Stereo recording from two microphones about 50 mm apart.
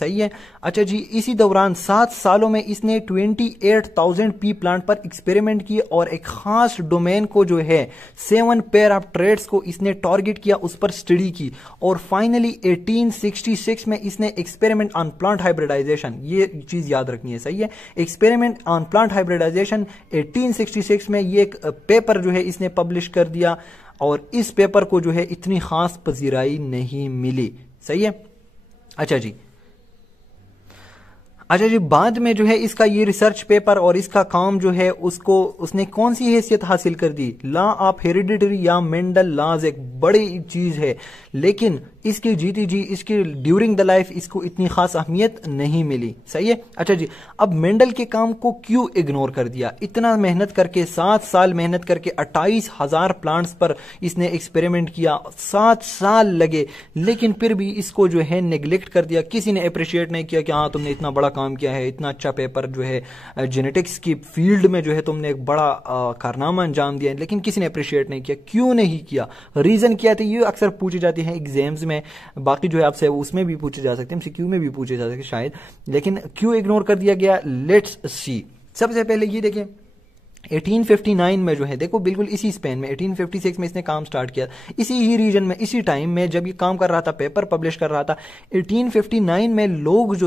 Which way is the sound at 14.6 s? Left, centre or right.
Left.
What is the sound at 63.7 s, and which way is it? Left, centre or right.
Speech, left.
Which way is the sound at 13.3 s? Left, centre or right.
Left.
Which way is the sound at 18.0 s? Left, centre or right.
Left.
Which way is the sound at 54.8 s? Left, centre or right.
Left.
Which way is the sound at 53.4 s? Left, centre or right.
Left.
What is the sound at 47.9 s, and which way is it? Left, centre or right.
Speech, left.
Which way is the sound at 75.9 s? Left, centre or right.
Right.